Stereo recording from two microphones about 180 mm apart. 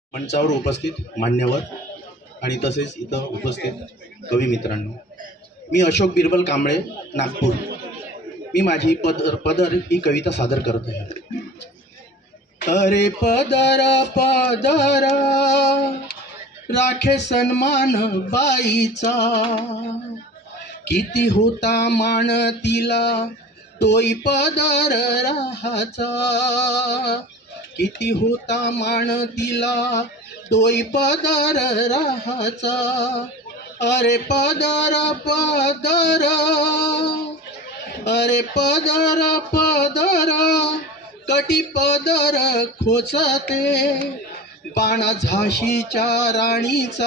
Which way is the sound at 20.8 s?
70° left (ahead or behind).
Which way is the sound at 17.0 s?
75° left (ahead or behind).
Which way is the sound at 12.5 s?
65° left (ahead or behind).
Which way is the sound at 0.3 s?
70° left (ahead or behind).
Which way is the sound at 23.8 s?
70° left (ahead or behind).